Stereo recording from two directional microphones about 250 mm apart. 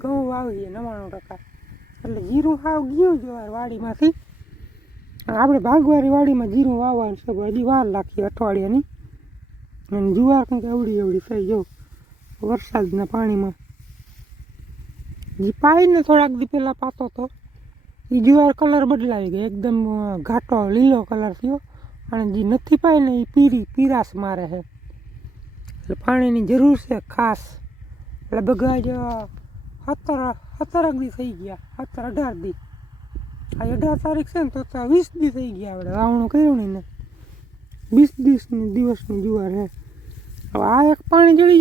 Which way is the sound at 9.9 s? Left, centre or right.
Centre.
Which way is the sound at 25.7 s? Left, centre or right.
Centre.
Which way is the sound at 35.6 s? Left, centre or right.
Left.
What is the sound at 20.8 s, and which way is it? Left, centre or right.
Speech, centre.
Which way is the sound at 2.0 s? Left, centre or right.
Centre.